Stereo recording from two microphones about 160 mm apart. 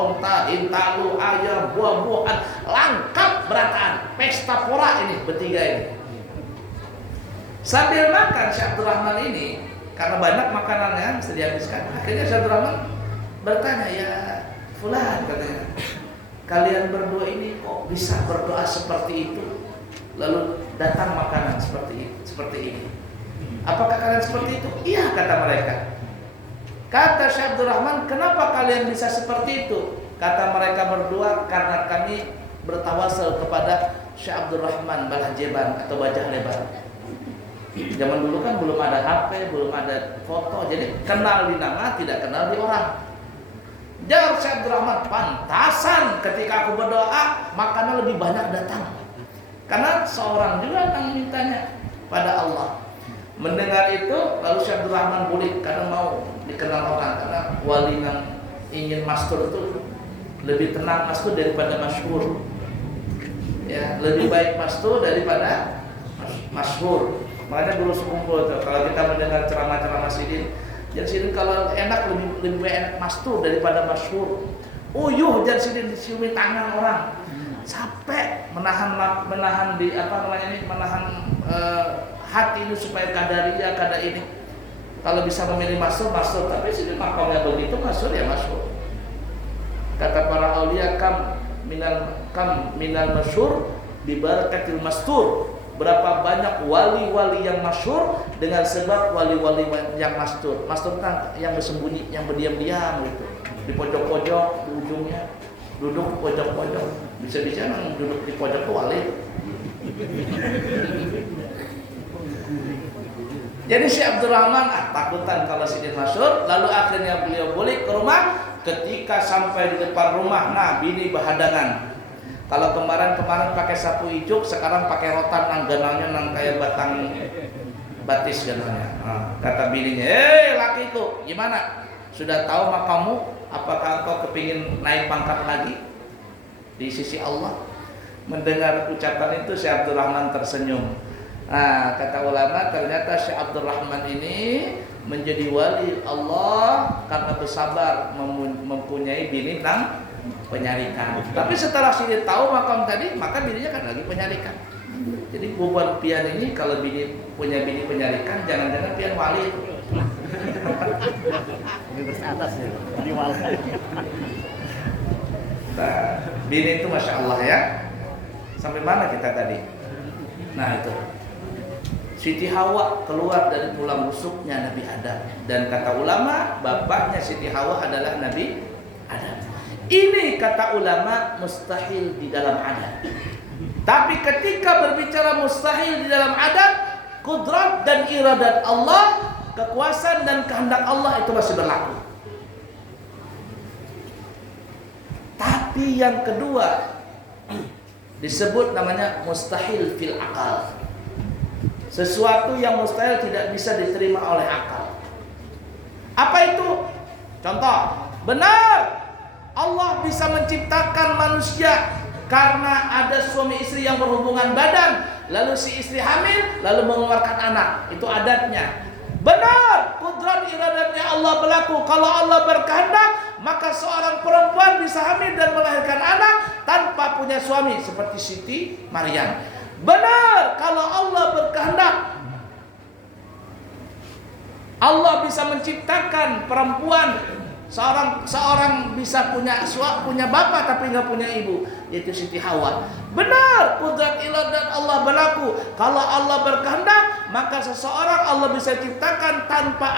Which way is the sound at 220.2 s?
25° right (ahead or behind).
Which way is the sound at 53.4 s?
20° right (ahead or behind).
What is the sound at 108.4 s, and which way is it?
A man's voice, 25° right (ahead or behind).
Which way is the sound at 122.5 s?
25° right (ahead or behind).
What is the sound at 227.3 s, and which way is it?
A man's voice, 25° right (ahead or behind).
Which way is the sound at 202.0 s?
20° right (ahead or behind).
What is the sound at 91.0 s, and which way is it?
A man's voice, 25° right (ahead or behind).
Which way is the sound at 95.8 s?
25° right (ahead or behind).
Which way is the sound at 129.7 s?
25° right (ahead or behind).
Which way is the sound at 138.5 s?
25° right (ahead or behind).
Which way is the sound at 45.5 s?
20° right (ahead or behind).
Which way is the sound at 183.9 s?
20° right (ahead or behind).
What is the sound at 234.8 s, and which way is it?
A man's voice, 20° right (ahead or behind).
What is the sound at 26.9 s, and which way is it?
Speech, 20° right (ahead or behind).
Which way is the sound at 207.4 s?
20° right (ahead or behind).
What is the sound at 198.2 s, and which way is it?
A woman's voice, 25° right (ahead or behind).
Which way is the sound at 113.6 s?
25° right (ahead or behind).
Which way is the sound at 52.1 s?
20° right (ahead or behind).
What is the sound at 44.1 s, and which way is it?
Speech, 20° right (ahead or behind).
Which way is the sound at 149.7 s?
20° right (ahead or behind).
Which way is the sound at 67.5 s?
20° right (ahead or behind).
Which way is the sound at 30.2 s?
25° right (ahead or behind).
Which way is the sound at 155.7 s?
20° right (ahead or behind).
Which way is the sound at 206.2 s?
20° right (ahead or behind).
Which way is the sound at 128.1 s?
25° right (ahead or behind).